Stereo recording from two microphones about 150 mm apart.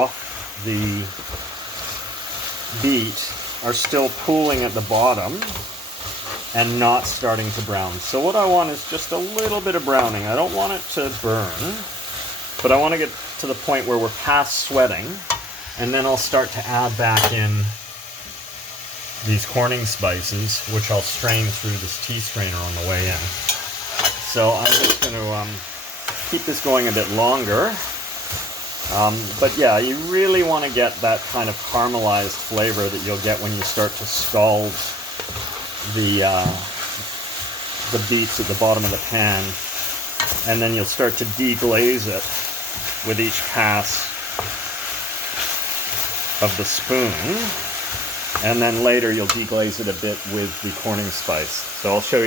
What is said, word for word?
the beet are still pooling at the bottom and not starting to brown. So what I want is just a little bit of browning. I don't want it to burn, but I want to get to the point where we're past sweating, and then I'll start to add back in these corning spices, which I'll strain through this tea strainer on the way in. So I'm just going to um, keep this going a bit longer. Um, but yeah, you really want to get that kind of caramelized flavor that you'll get when you start to scald the uh, the beets at the bottom of the pan, and then you'll start to deglaze it with each pass of the spoon, and then later you'll deglaze it a bit with the corning spice. So I'll show you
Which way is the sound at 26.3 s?
15° right (ahead or behind).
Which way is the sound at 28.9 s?
25° right (ahead or behind).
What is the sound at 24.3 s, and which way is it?
Speech, 25° right (ahead or behind).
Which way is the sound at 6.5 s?
20° right (ahead or behind).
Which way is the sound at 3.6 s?
25° right (ahead or behind).